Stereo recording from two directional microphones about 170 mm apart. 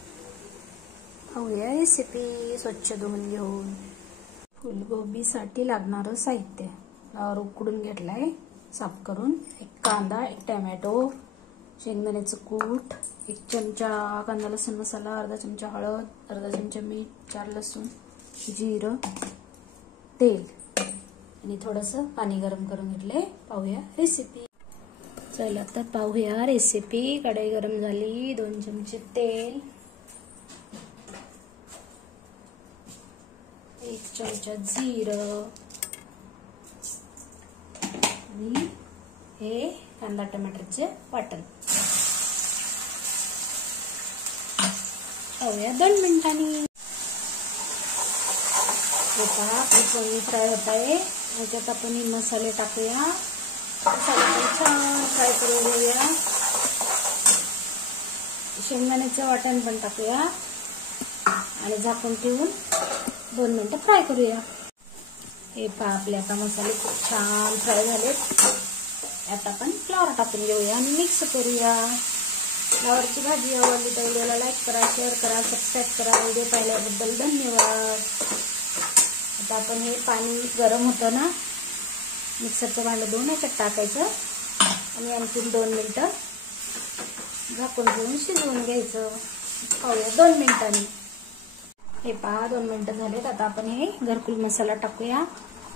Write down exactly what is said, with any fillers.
पाहूया रेसिपी स्वच्छ धुवून घेऊन. फुलगोबीसाठी लागणारं साहित्य फ्लावर उकडून घेतलाय साफ करून. एक कांदा, एक टोमॅटो, शेंगदाण्याचं कूट, एक चमचा कांदा लसूण मसाला, अर्धा चमचा हळद, अर्धा चमचा मीठ, चार लसूण, जिरं, तेल आणि थोडंसं पाणी गरम करून घेतलंय. पाहूया रेसिपी. चला तर पाहूया रेसिपी. कढई गरम झाली. दोन चमचे तेल, एक चमचा जिरं आणि हे कांदा टमाटरचे वाटण. पाहूया दोन मिनिटांनी. आता पनीर फ्राय होत आहे. त्याच्यात आपण मसाले टाकूया. मसाले छान फ्राय करून घेऊया. शेंगदाण्याचं वाटण पण टाकूया आणि झाकून ठेवून दोन मिनिटं फ्राय करूया. हे पहा आपले आता मसाले खूप छान फ्राय झालेत. आता आपण फ्लावर टाकून घेऊया आणि मिक्स करूया. फ्लावरची भाजी आवडली तर व्हिडिओला लाईक करा, शेअर करा, सबस्क्राईब करा. व्हिडिओ पाहिल्याबद्दल धन्यवाद. आता आपण हे पाणी गरम होतं ना, मिक्सरचं भांडं धुवून याच्यात टाकायचं आणि आणखीन दोन मिनिटं झाकून ठेवून शिजवून घ्यायचं. पाहूया दोन मिनिटांनी. हे पहा दोन मिनिटं झालेत. आता आपण हे घरकुल मसाला टाकूया.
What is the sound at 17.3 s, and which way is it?
A woman's voice, 10° left (ahead or behind).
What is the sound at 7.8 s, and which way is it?
A woman's voice, 15° left (ahead or behind).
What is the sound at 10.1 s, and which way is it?
A woman's voice, 25° left (ahead or behind).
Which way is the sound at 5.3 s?
15° left (ahead or behind).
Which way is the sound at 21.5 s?
30° left (ahead or behind).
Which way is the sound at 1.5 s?
15° left (ahead or behind).